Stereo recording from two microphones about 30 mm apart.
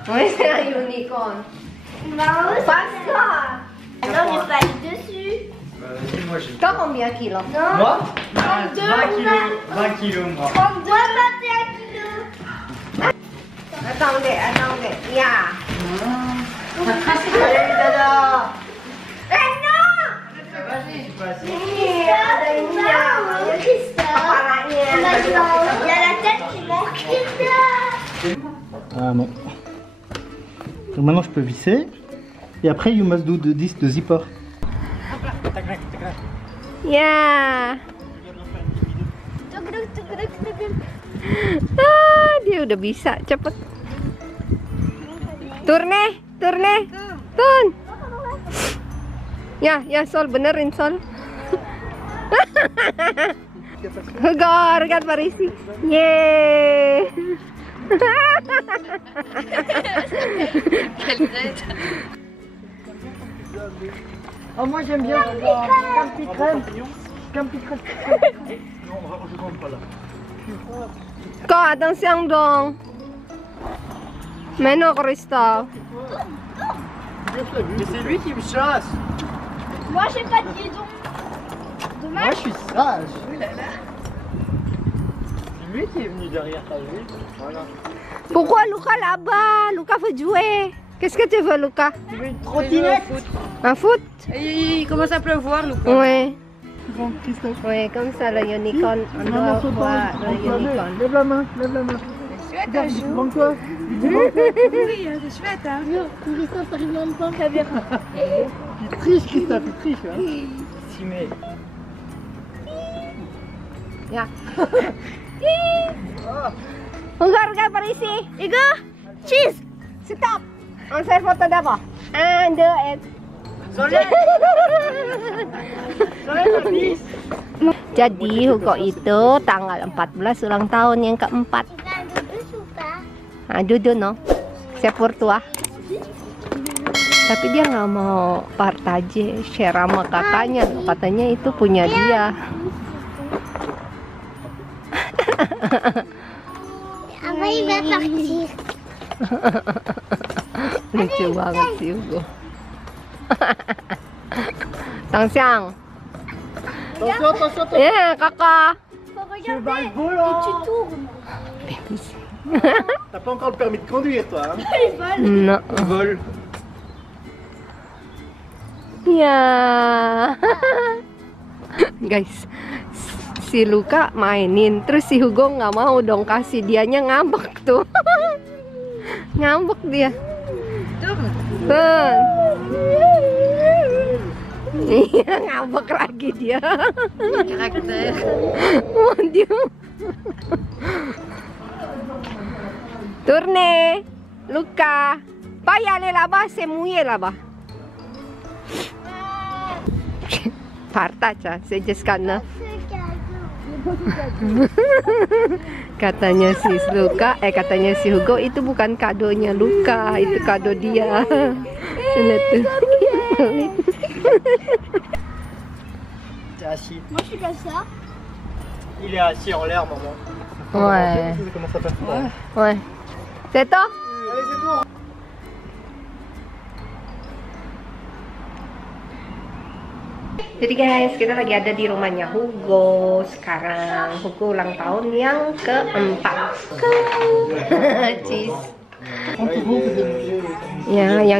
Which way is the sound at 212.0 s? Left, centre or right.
Right.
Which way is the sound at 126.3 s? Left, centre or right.
Left.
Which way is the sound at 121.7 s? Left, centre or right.
Right.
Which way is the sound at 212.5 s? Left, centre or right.
Centre.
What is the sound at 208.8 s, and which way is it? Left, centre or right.
A woman's voice, centre.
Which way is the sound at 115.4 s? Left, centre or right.
Right.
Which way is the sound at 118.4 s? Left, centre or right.
Centre.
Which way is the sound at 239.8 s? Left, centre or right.
Centre.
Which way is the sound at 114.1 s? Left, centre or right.
Centre.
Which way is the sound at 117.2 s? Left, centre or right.
Right.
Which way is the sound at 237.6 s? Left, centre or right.
Left.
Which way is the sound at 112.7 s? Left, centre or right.
Right.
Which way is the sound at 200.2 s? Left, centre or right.
Right.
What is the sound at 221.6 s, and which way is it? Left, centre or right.
Speech, left.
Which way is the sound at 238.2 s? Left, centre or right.
Left.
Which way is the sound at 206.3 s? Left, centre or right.
Centre.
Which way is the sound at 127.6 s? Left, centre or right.
Centre.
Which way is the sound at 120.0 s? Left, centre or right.
Centre.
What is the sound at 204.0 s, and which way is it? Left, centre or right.
Speech, right.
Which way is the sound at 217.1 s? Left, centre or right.
Centre.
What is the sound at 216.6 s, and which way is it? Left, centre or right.
Speech, left.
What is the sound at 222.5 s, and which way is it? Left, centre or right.
A woman's voice, centre.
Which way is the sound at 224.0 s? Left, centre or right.
Centre.